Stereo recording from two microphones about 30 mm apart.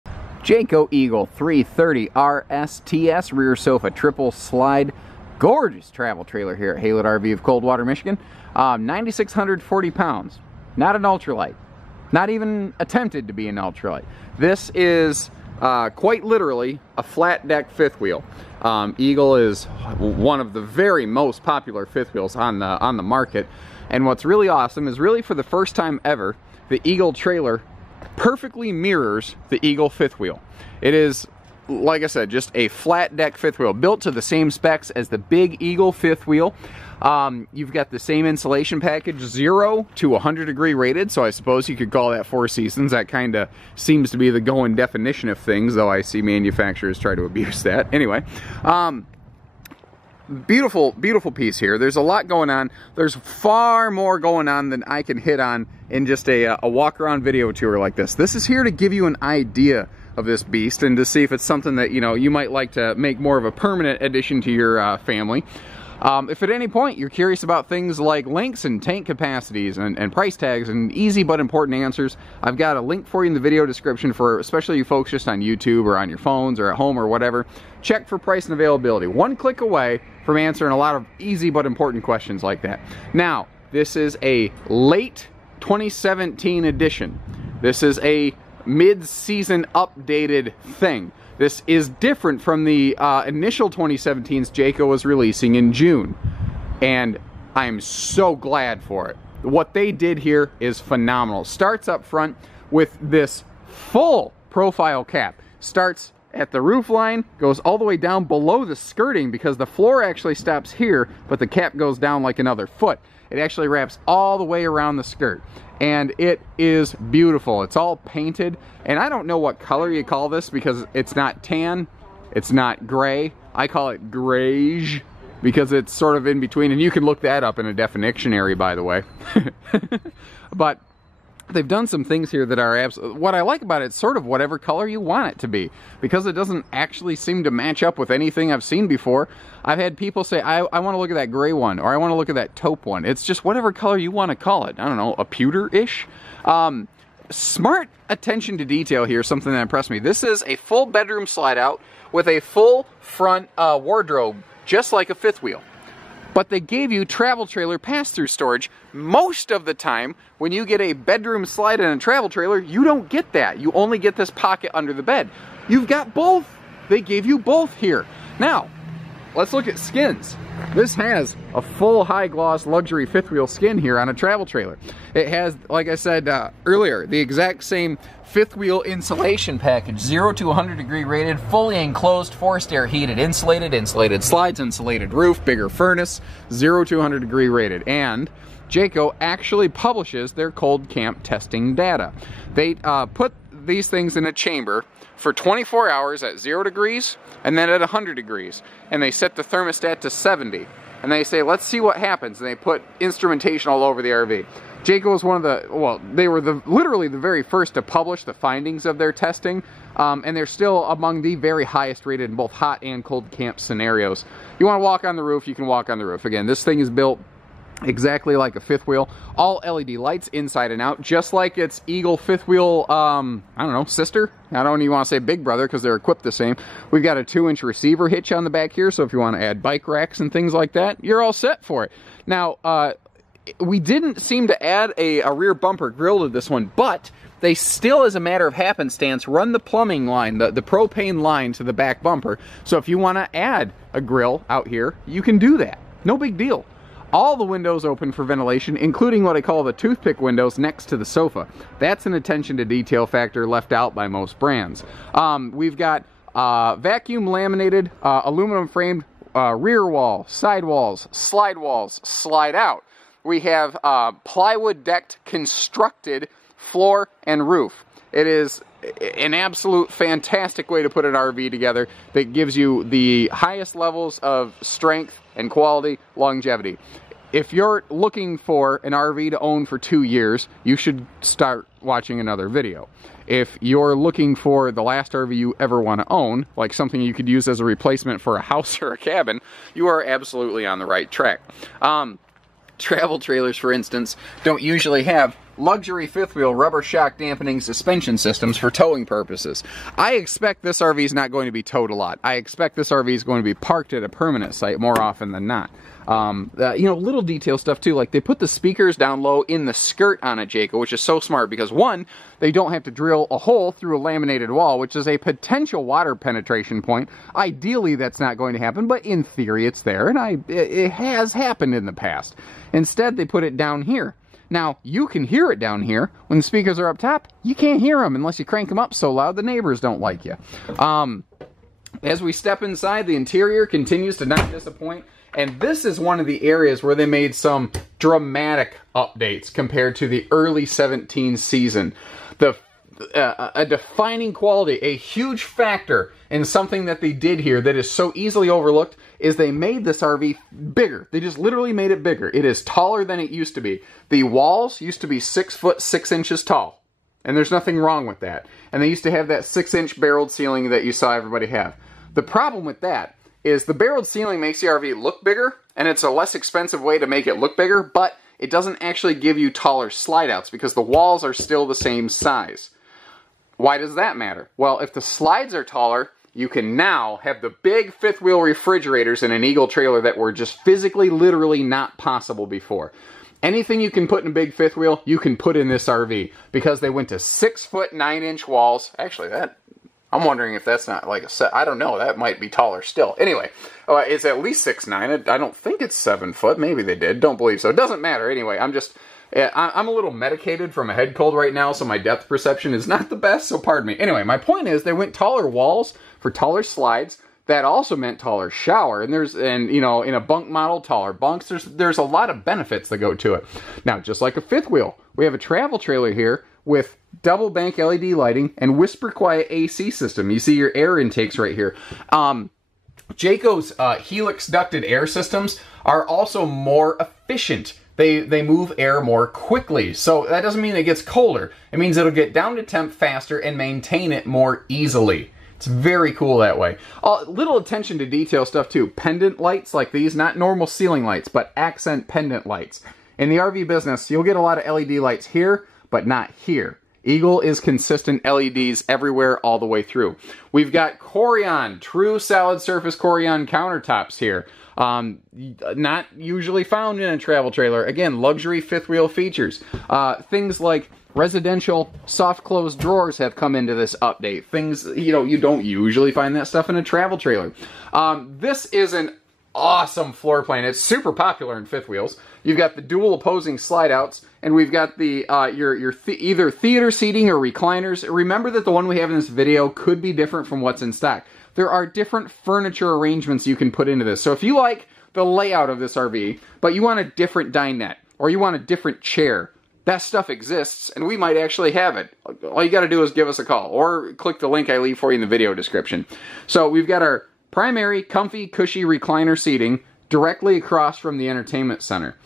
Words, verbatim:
Jayco Eagle three thirty R S T S rear sofa triple slide. Gorgeous travel trailer here at Haylett R V of Coldwater, Michigan. Um, nine thousand six hundred forty pounds. Not an ultralight. Not even attempted to be an ultralight. This is uh, quite literally a flat deck fifth wheel. Um, Eagle is one of the very most popular fifth wheels on the on the market. And what's really awesome is really for the first time ever, the Eagle trailer perfectly mirrors the Eagle fifth wheel. It is, like I said, just a flat deck fifth wheel built to the same specs as the big Eagle fifth wheel. Um, you've got the same insulation package, zero to one hundred degree rated, so I suppose you could call that Four Seasons. That kind of seems to be the going definition of things, though I see manufacturers try to abuse that. Anyway, um, beautiful, beautiful piece here. There's a lot going on. There's far more going on than I can hit on in just a, a walk-around video tour like this. This is here to give you an idea of this beast and to see if it's something that, you know, you might like to make more of a permanent addition to your uh, family. Um, if at any point you're curious about things like links and tank capacities and, and price tags and easy but important answers, I've got a link for you in the video description for especially you folks just on YouTube or on your phones or at home or whatever. Check for price and availability. One click away from answering a lot of easy but important questions like that. Now, this is a late twenty seventeen edition. This is a mid-season updated thing. This is different from the uh, initial twenty seventeen's Jayco was releasing in June, and I'm so glad for it. What they did here is phenomenal. Starts up front with this full profile cap. Starts at the roof line, goes all the way down below the skirting because the floor actually stops here, but the cap goes down like another foot. It actually wraps all the way around the skirt, and it is beautiful. It's all painted, and I don't know what color you call this because it's not tan, it's not gray. I call it greige because it's sort of in between, and you can look that up in a dictionary, by the way. But they've done some things here that are absolutely, what I like about it, it's sort of whatever color you want it to be, because it doesn't actually seem to match up with anything I've seen before. I've had people say, I, I want to look at that gray one, or I want to look at that taupe one. It's just whatever color you want to call it. I don't know, a pewter-ish? Um, smart attention to detail here, something that impressed me. This is a full bedroom slide-out with a full front uh, wardrobe, just like a fifth wheel. But they gave you travel trailer pass-through storage. Most of the time, when you get a bedroom slide in a travel trailer, you don't get that. You only get this pocket under the bed. You've got both. They gave you both here. Now, let's look at skins. This has a full high-gloss luxury fifth wheel skin here on a travel trailer. It has, like I said uh, earlier, the exact same fifth wheel insulation package, zero to one hundred degree rated, fully enclosed, forced air heated, insulated, insulated slides, insulated roof, bigger furnace, zero to one hundred degree rated. And Jayco actually publishes their cold camp testing data. They uh, put these things in a chamber for twenty-four hours at zero degrees and then at one hundred degrees. And they set the thermostat to seventy. And they say, let's see what happens. And they put instrumentation all over the R V. Jayco was one of the, well, they were the literally the very first to publish the findings of their testing, um, and they're still among the very highest rated in both hot and cold camp scenarios. You want to walk on the roof, you can walk on the roof. Again, this thing is built exactly like a fifth wheel. All L E D lights inside and out, just like its Eagle fifth wheel, um, I don't know, sister? I don't even want to say big brother because they're equipped the same. We've got a two inch receiver hitch on the back here, so if you want to add bike racks and things like that, you're all set for it. Now, uh, we didn't seem to add a, a rear bumper grill to this one, but they still, as a matter of happenstance, run the plumbing line, the, the propane line to the back bumper. So if you want to add a grill out here, you can do that. No big deal. All the windows open for ventilation, including what I call the toothpick windows next to the sofa. That's an attention to detail factor left out by most brands. Um, we've got uh, vacuum laminated, uh, aluminum framed uh, rear wall, side walls, slide walls, slide out. We have uh, plywood decked constructed floor and roof. It is an absolute fantastic way to put an R V together that gives you the highest levels of strength and quality, longevity. If you're looking for an R V to own for two years, you should start watching another video. If you're looking for the last R V you ever want to own, like something you could use as a replacement for a house or a cabin, you are absolutely on the right track. Um, travel trailers, for instance, don't usually have luxury fifth wheel rubber shock dampening suspension systems for towing purposes. I expect this R V is not going to be towed a lot. I expect this R V is going to be parked at a permanent site more often than not. Um, uh, you know, little detail stuff too, like they put the speakers down low in the skirt on a Jayco, which is so smart because one, they don't have to drill a hole through a laminated wall, which is a potential water penetration point. Ideally, that's not going to happen, but in theory, it's there, and I, it has happened in the past. Instead, they put it down here. Now, you can hear it down here. When the speakers are up top, you can't hear them unless you crank them up so loud the neighbors don't like you. Um, as we step inside, the interior continues to not disappoint. And this is one of the areas where they made some dramatic updates compared to the early seventeen season. The uh, a defining quality, a huge factor in something that they did here that is so easily overlooked is they made this R V bigger. They just literally made it bigger. It is taller than it used to be. The walls used to be six foot six inches tall, and there's nothing wrong with that. And they used to have that six inch barreled ceiling that you saw everybody have. The problem with that is the barreled ceiling makes the R V look bigger, and it's a less expensive way to make it look bigger, but it doesn't actually give you taller slide outs because the walls are still the same size. Why does that matter? Well, if the slides are taller, you can now have the big fifth wheel refrigerators in an Eagle trailer that were just physically, literally not possible before. Anything you can put in a big fifth wheel, you can put in this R V because they went to six foot nine inch walls. Actually, that... I'm wondering if that's not like a set. I don't know. That might be taller still. Anyway, uh, it's at least six nine. I don't think it's seven foot. Maybe they did. Don't believe so. It doesn't matter. Anyway, I'm just... I'm a little medicated from a head cold right now, so my depth perception is not the best, so pardon me. Anyway, my point is they went taller walls for taller slides. That also meant taller shower, and there's, and you know, in a bunk model, taller bunks. There's, there's a lot of benefits that go to it. Now, just like a fifth wheel, we have a travel trailer here with double bank L E D lighting and whisper quiet A C system. You see your air intakes right here. Um, Jayco's uh, Helix ducted air systems are also more efficient. They, they move air more quickly. So that doesn't mean it gets colder. It means it'll get down to temp faster and maintain it more easily. It's very cool that way. Uh, little attention to detail stuff too. Pendant lights like these, not normal ceiling lights, but accent pendant lights. In the R V business, you'll get a lot of L E D lights here, but not here. Eagle is consistent L E Ds everywhere all the way through. We've got Corian, true solid surface Corian countertops here. Um, not usually found in a travel trailer. Again, luxury fifth wheel features. Uh, things like residential soft close drawers have come into this update. Things, you know, you don't usually find that stuff in a travel trailer. Um, this is an awesome floor plan. It's super popular in fifth wheels. You've got the dual opposing slide outs, and we've got the uh, your your th either theater seating or recliners. Remember that the one we have in this video could be different from what's in stock. There are different furniture arrangements you can put into this. So if you like the layout of this R V, but you want a different dinette, or you want a different chair, that stuff exists, and we might actually have it. All you got to do is give us a call, or click the link I leave for you in the video description. So we've got our primary, comfy, cushy recliner seating directly across from the entertainment center.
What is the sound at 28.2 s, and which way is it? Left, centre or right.
Speech, left.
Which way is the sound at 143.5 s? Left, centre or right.
Left.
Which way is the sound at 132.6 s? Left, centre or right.
Left.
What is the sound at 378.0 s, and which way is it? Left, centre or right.
Speech, left.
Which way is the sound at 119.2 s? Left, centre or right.
Centre.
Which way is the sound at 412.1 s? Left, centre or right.
Left.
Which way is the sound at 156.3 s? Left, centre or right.
Left.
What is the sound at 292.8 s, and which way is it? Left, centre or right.
Speech, left.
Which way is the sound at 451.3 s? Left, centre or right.
Centre.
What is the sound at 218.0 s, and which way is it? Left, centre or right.
Speech, left.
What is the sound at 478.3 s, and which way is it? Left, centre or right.
Speech, left.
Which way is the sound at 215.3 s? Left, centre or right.
Left.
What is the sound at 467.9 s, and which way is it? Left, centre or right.
Speech, left.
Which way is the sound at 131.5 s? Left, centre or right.
Left.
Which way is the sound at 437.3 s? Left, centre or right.
Left.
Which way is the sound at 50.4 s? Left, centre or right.
Left.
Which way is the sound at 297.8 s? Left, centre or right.
Centre.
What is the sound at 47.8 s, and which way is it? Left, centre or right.
Speech, left.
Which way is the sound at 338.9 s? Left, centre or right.
Left.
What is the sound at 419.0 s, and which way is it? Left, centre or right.
Speech, left.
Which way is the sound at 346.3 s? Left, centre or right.
Left.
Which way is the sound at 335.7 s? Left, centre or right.
Centre.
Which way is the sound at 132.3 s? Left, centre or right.
Left.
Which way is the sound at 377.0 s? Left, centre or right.
Left.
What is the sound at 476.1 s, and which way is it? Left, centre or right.
Speech, left.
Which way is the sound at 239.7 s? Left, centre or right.
Centre.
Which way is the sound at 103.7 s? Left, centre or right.
Left.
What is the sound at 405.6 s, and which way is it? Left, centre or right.
Speech, left.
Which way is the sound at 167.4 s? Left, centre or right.
Left.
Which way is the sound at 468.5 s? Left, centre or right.
Left.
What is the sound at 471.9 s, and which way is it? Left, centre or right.
Speech, left.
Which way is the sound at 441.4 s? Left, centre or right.
Left.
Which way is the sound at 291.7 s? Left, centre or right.
Left.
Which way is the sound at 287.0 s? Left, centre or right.
Left.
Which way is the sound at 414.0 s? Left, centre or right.
Left.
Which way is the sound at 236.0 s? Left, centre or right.
Centre.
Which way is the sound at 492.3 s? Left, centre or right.
Left.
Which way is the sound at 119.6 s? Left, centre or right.
Left.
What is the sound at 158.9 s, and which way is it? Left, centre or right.
Speech, left.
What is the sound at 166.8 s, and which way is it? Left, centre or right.
Speech, left.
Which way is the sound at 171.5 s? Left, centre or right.
Left.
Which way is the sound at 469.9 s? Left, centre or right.
Left.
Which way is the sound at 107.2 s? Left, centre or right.
Left.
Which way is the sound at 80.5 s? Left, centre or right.
Left.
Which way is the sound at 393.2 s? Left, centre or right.
Left.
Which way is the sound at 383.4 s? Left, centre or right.
Left.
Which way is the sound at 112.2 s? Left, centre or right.
Left.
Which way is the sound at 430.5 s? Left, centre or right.
Centre.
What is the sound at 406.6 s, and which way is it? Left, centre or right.
Speech, left.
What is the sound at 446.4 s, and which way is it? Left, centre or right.
Speech, left.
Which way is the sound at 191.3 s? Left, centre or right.
Left.